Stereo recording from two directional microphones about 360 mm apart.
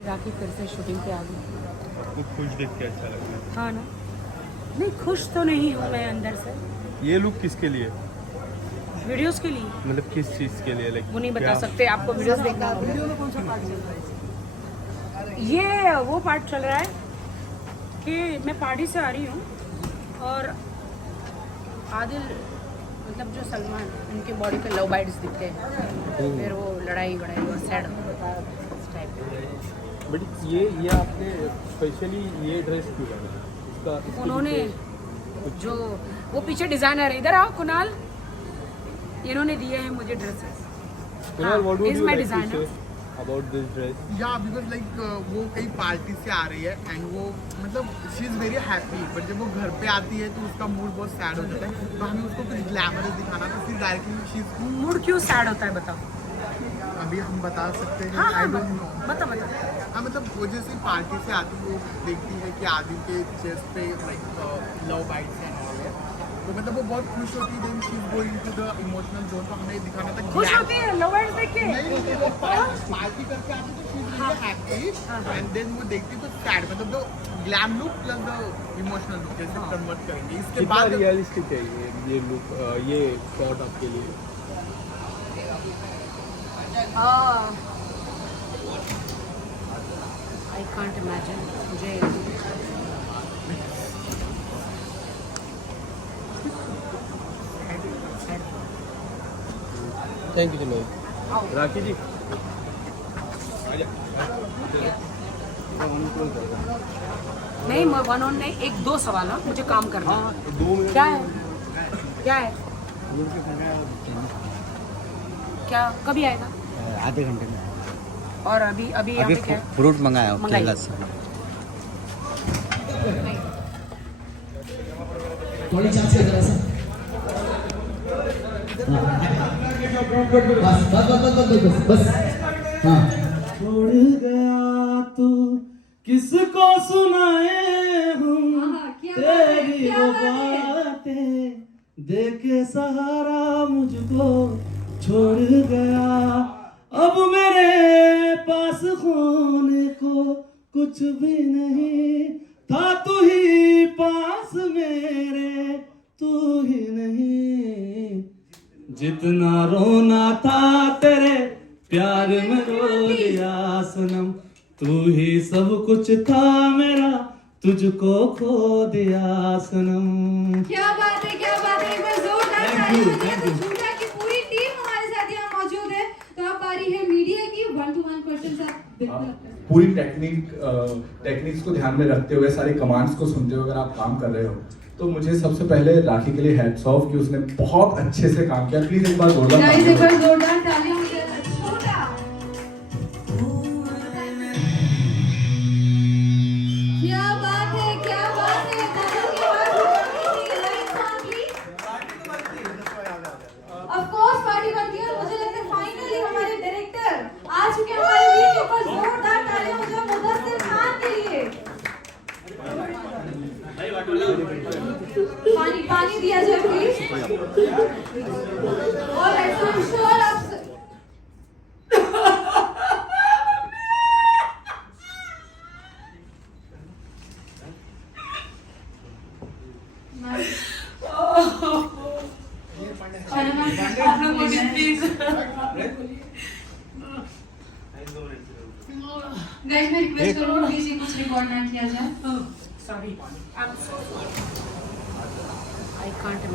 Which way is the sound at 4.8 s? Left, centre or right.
Centre.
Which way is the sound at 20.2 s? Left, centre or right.
Centre.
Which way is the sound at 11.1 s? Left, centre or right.
Centre.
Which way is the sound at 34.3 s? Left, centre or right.
Centre.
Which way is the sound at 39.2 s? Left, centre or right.
Centre.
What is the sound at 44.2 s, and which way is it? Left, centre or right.
A woman's voice, centre.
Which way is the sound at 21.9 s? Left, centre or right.
Centre.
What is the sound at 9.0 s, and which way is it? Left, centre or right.
Speech, centre.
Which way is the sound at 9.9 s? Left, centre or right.
Right.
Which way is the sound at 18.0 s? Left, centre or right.
Centre.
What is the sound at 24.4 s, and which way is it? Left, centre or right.
A woman's voice, centre.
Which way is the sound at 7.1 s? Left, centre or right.
Right.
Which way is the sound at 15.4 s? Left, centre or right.
Centre.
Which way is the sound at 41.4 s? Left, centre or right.
Centre.